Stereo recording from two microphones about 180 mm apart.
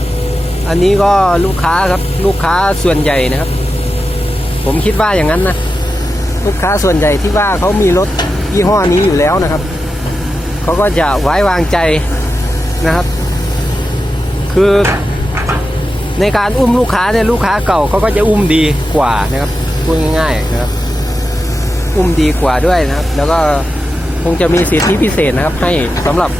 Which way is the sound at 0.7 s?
Centre (ahead or behind).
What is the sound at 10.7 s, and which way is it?
Speech, 10° left (ahead or behind).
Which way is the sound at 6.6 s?
15° left (ahead or behind).